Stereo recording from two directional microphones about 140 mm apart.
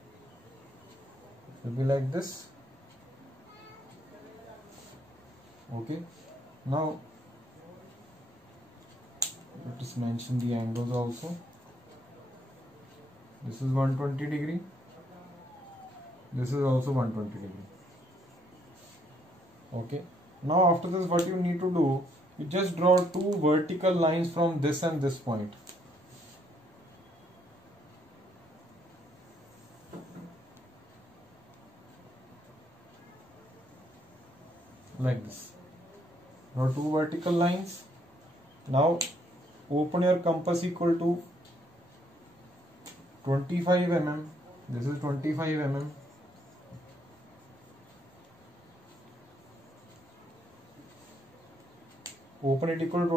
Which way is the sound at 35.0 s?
10° right (ahead or behind).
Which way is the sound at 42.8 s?
30° right (ahead or behind).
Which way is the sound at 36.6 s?
25° right (ahead or behind).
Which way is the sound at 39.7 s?
40° right (ahead or behind).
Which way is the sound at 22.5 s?
50° right (ahead or behind).